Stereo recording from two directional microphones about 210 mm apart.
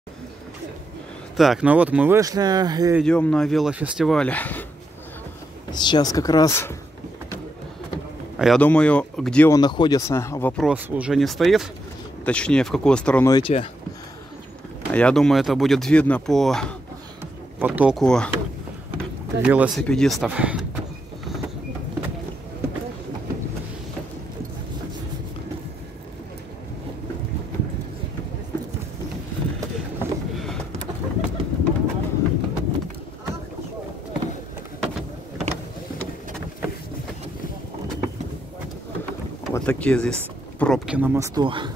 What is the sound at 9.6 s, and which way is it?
Speech, 20° left (ahead or behind).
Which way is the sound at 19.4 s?
5° right (ahead or behind).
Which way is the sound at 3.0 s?
5° left (ahead or behind).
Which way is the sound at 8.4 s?
5° left (ahead or behind).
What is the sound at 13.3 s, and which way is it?
Speech, 25° left (ahead or behind).